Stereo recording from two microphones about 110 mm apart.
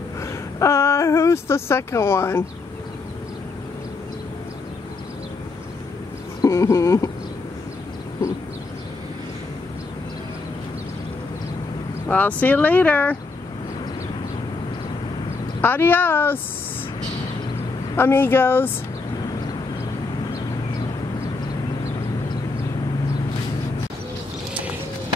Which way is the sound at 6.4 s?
30° left (ahead or behind).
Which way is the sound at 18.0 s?
20° left (ahead or behind).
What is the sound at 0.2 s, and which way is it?
A woman's voice, 25° left (ahead or behind).